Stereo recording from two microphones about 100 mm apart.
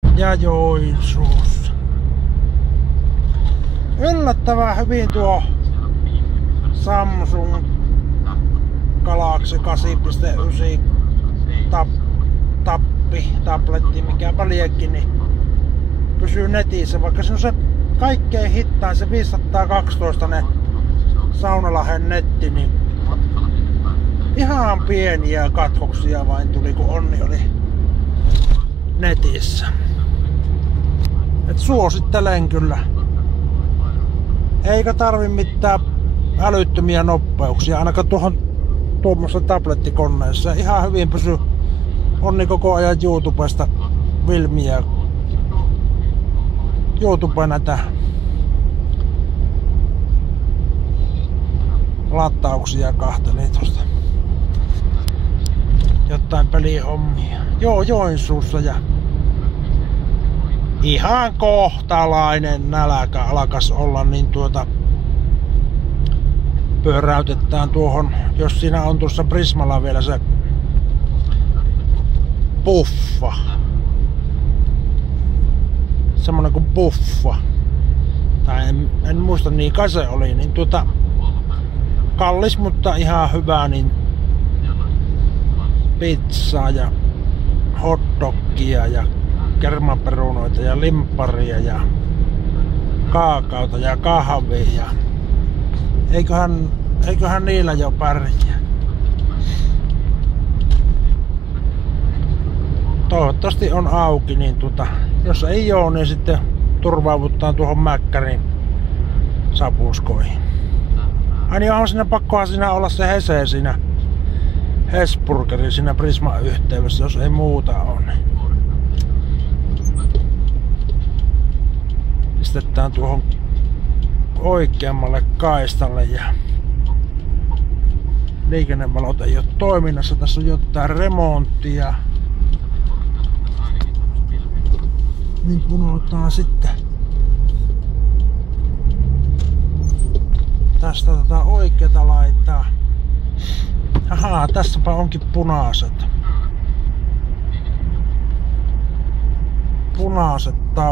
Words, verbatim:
ja Joensuussa. Yllättävän hyvin tuo Samsung Galaxy kahdeksan pilkku yhdeksän tap, tappi, tabletti, mikä paljonkin, niin pysyy netissä, vaikka se on se kaikkein hittain, se viisisataakaksitoista ne Saunalahden netti, niin ihan pieniä katkoksia vain tuli, kun onni oli netissä. Et suosittelen kyllä. Eikä tarvi mitään älyttömiä nopeuksia, ainakaan tuohon tuommoisessa tablettikoneessa. Ihan hyvin pysyy onni koko ajan YouTubesta filmiä. YouTube näitä latauksia kahteli tosta. Jotain pelihommia. Joo, Joensuussa ja ihan kohtalainen nälkä alkas olla, niin tuota pyöräytetään tuohon, jos siinä on tuossa Prismalla vielä se puffa. Semmonen kuin puffa. Tai en, en muista, niin kai se oli, niin tuota kallis, mutta ihan hyvä, niin pizzaa ja hotdogia ja kermaperunoita ja limpparia ja kaakaota ja kahvia. Eiköhän, eiköhän niillä jo pärjää. Toivottavasti on auki, niin tuota, jos ei oo, niin sitten turvaavuttaan tuohon Mäkkärin sapuskoihin. Aini onhan siinä pakkohan siinä olla se Hese siinä Hesburgeri siinä Prisman yhteydessä, jos ei muuta on. Pistetään tuohon oikeammalle kaistalle ja liikennevalot ei ole toiminnassa. Tässä on jotain remonttia. Niin punotaan sitten tästä tätä oikeata laittaa. Ahaa, tässäpä onkin punaiset. Punaiset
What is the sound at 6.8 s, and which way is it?
Speech, 25° right (ahead or behind).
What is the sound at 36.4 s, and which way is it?
Speech, 45° right (ahead or behind).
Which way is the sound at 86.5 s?
30° right (ahead or behind).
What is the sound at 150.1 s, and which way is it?
Speech, 30° right (ahead or behind).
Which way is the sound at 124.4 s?
30° right (ahead or behind).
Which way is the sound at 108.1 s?
25° right (ahead or behind).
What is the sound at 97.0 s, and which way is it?
A man's voice, 10° right (ahead or behind).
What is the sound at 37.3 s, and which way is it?
Speech, 15° right (ahead or behind).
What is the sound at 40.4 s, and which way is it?
Speech, 45° right (ahead or behind).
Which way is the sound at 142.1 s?
15° right (ahead or behind).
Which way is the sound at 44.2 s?
55° right (ahead or behind).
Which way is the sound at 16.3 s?
20° right (ahead or behind).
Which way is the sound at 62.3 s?
40° right (ahead or behind).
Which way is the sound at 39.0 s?
20° right (ahead or behind).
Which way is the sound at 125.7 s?
30° right (ahead or behind).